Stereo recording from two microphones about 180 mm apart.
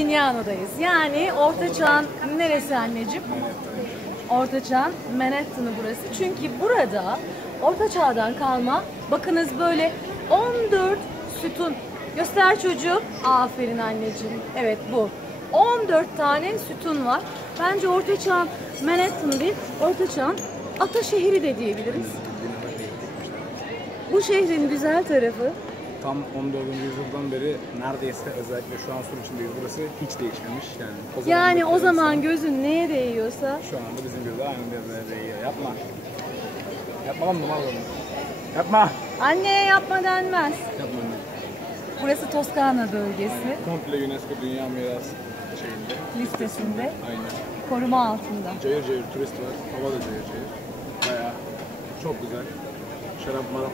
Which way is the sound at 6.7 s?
Centre (ahead or behind).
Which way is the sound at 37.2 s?
20° right (ahead or behind).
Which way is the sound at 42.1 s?
Centre (ahead or behind).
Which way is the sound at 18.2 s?
Centre (ahead or behind).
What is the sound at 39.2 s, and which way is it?
A woman's voice, centre (ahead or behind).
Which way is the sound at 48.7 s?
5° right (ahead or behind).